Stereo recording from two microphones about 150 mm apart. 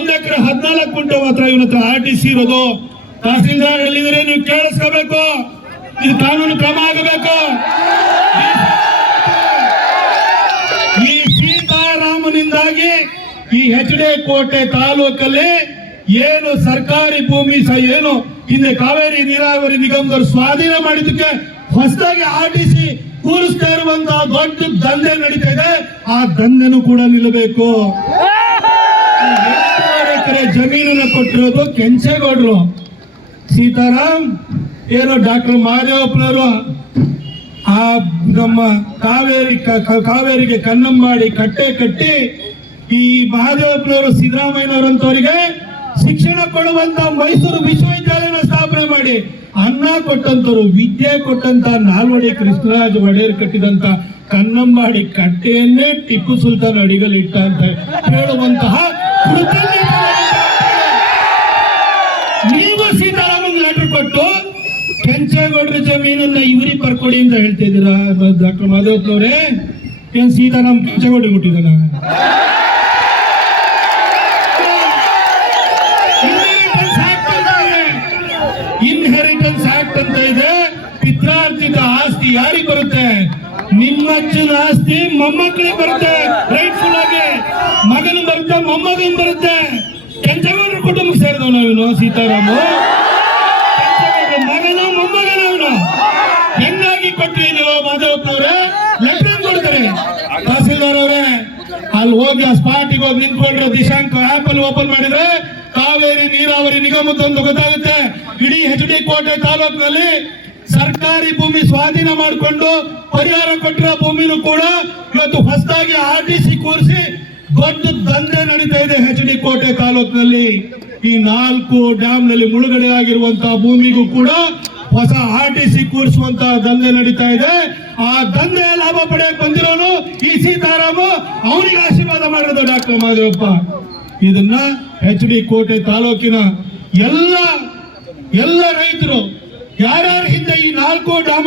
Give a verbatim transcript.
ಎಕರೆ ಹದಿನಾಲ್ಕು ಗುಂಟೆ ಮಾತ್ರ ಇವನ ಹತ್ರ ಆರ್ ಟಿ ಸಿ ಇರೋದು. ತಹಸೀಲ್ದಾರ್ ಎಲ್ಲಿದ್ರೆ ನೀವು ಕೇಳಿಸ್ಕೋಬೇಕು, ಇದು ಕಾನೂನು ಕ್ರಮ ಆಗಬೇಕು. ಈ ಸೀತಾರಾಮನಿಂದಾಗಿ ಈ ಎಚ್ ಡಿ ಕೋಟೆ ತಾಲೂಕಲ್ಲಿ ಏನು ಸರ್ಕಾರಿ ಭೂಮಿ ಏನು ಹಿಂದೆ ಕಾವೇರಿ ನೀರಾವರಿ ನಿಗಮದವರು ಸ್ವಾಧೀನ ಮಾಡಿದ್ದಕ್ಕೆ ಹೊಸದಾಗಿ ಆರ್ ಟಿ ಸಿ ಕೂರಿಸ್ತಾ ಇರುವಂತಹ ದೊಡ್ಡ ದಂಧೆ ನಡೀತಾ ಇದೆ. ಆ ದಂಧೆನೂ ಕೂಡ ನಿಲ್ಲಬೇಕು. ಎಂಟೂವರೆ ಎಕರೆ ಜಮೀನನ್ನು ಕೊಟ್ಟಿರೋದು ಕೆಂಚೇಗೌಡರು. ಸೀತಾರಾಮ್ ಏನು ಡಾಕ್ಟರ್ ಮಹದೇವಪ್ಪನವರು ಆ ನಮ್ಮ ಕಾವೇರಿ ಕಾವೇರಿಗೆ ಕನ್ನಂಬಾಡಿ ಕಟ್ಟೆ ಕಟ್ಟಿ ಈ ಮಹದೇವಪ್ಪನವರು ಸಿದ್ದರಾಮಯ್ಯನವರಂತವರಿಗೆ ಶಿಕ್ಷಣ ಕೊಡುವಂತ ಮೈಸೂರು ವಿಶ್ವವಿದ್ಯಾಲಯನ ಸ್ಥಾಪನೆ ಮಾಡಿ ಅನ್ನ ಕೊಟ್ಟಂತರು, ವಿದ್ಯೆ ಕೊಟ್ಟಂತ ನಾಲ್ವಡಿ ಕೃಷ್ಣರಾಜ ಒಡೆಯರ್ ಕಟ್ಟಿದಂತ ಕನ್ನಂಬಾಡಿ ಕಟ್ಟೆಯನ್ನೇ ಟಿಪ್ಪು ಸುಲ್ತಾನ್ ಅಡಿಗಲಿಟ್ಟ ಅಂತ ಹೇಳುವಂತಹ ನೀವು ಸೀತಾರಾಮನ್ ಲೆಟರ್ ಕೊಟ್ಟು ಕೆಂಚೇಗೌಡರ ಜಮೀನನ್ನ ಇವರಿಗೆ ಬರ್ಕೊಡಿ ಅಂತ ಹೇಳ್ತಾ ಇದ್ದೀರಾ ಡಾಕ್ಟರ್ ಮಾಧವಪ್ಪನವರೇ. ಏನ್ ಸೀತಾರಾಮ್ ಕೆಂಚೇಗೌಡರಿಗೆ ಕೊಟ್ಟಿದ್ದಾನ? ಇನ್ಹೆರಿಟೆನ್ಸ್ ಆಕ್ಟ್ ಅಂತ ಇದೆ. ಪಿತ್ರಾರ್ಜಿತ ಆಸ್ತಿ ಯಾರಿಗೆ ಬರುತ್ತೆ? ನಿಮ್ಮಜ್ಜನ ಆಸ್ತಿ ಮೊಮ್ಮಕ್ಕಳಿಗೆ ಬರುತ್ತೆ ರೈಟ್ಫುಲ್ ಆಗಿ. ಮಗನ ಬರುತ್ತೆ, ಮೊಮ್ಮಗನ್ ಬರುತ್ತೆ. ಕೆಂಚೇಗೌಡರ ಕುಟುಂಬಕ್ಕೆ ಸೇರಿದವನು ಇವನು ಸೀತಾರಾಮು. ಮಗನ ಮೊಮ್ಮಗನ ಇವನು. ಹೆಂಗಾಗಿ ಕೊಟ್ರಿ ನೀವು ಮಾಧವಪ್ಪನವ್ರೆ? ಲೆಟರ್ ಕೊಡ್ತಾರೆ ತಹಸೀಲ್ದಾರ್ ಅವರೇ. ಅಲ್ಲಿ ಹೋಗಿ ಆ ಸ್ಪಾಟಿಗೆ ಹೋಗಿ ನಿಂತ್ಕೊಂಡ್ರೆ ದಿಶಾಂಕ ಆಪ್ ಅಲ್ಲಿ ಓಪನ್ ಮಾಡಿದ್ರೆ ಕಾವೇರಿ ನೀರಾವರಿ ನಿಗಮದೊಂದು ಗೊತ್ತಾಗುತ್ತೆ. ಇಡೀ ಎಚ್ ಡಿ ಕೋಟೆ ತಾಲೂಕಿನಲ್ಲಿ ಸರ್ಕಾರಿ ಭೂಮಿ ಸ್ವಾಧೀನ ಮಾಡಿಕೊಂಡು ಪರಿಹಾರ ಕೊಟ್ಟಿರೋ ಭೂಮಿನೂ ಕೂಡ ಇವತ್ತು ಹೊಸದಾಗಿ ಆರ್ ಟಿ ಸಿ ಕೂರಿಸಿ ದೊಡ್ಡ ದಂಧೆ ನಡೀತಾ ಇದೆ ಎಚ್ ಡಿ ಕೋಟೆ ತಾಲೂಕಿನಲ್ಲಿ. ಈ ನಾಲ್ಕು ಡ್ಯಾಮ್ ನಲ್ಲಿ ಮುಳುಗಡೆ ಆಗಿರುವಂತಹ ಭೂಮಿಗೂ ಕೂಡ ಹೊಸ ಆರ್ ಟಿ ಸಿ ಕೂರಿಸುವಂತಹ ದಂಧೆ ನಡೀತಾ ಇದೆ. ಆ ದಂಧೆ ಲಾಭ ಪಡೆಯಕ್ಕೆ ಬಂದಿರೋನು ಈ ಸೀತಾರಾಮು. ಅವನಿಗೆ ಆಶೀರ್ವಾದ ಮಾಡಿರೋದು ಡಾಕ್ಟರ್ ಮಹದೇವಪ್ಪ. ಇದನ್ನ ಎಚ್ ಡಿ ಕೋಟೆ ತಾಲೂಕಿನ ಎಲ್ಲ ಎಲ್ಲ ರೈತರು ಯಾರ್ಯಾರ ಹಿಂದೆ ಈ ನಾಲ್ಕು ಡ್ಯಾಮ್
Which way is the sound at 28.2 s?
15° right (ahead or behind).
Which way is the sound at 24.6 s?
30° right (ahead or behind).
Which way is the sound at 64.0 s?
20° right (ahead or behind).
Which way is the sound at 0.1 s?
50° right (ahead or behind).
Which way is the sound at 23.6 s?
25° right (ahead or behind).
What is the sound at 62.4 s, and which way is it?
Crowd, 20° right (ahead or behind).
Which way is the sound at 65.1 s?
20° right (ahead or behind).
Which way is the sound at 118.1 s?
30° right (ahead or behind).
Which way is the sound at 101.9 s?
30° right (ahead or behind).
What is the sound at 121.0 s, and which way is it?
A man's voice, 25° right (ahead or behind).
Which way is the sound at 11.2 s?
20° right (ahead or behind).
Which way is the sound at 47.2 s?
30° right (ahead or behind).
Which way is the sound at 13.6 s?
20° right (ahead or behind).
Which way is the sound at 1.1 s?
50° right (ahead or behind).